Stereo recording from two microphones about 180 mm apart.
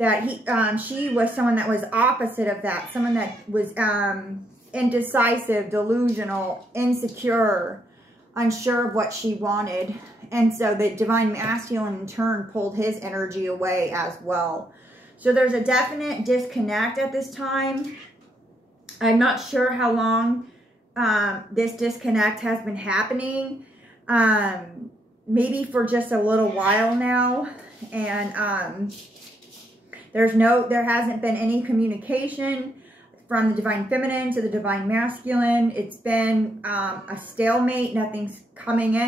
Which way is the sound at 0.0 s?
10° right (ahead or behind).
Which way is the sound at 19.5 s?
5° right (ahead or behind).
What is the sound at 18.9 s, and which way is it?
A woman's voice, centre (ahead or behind).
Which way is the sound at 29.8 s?
10° right (ahead or behind).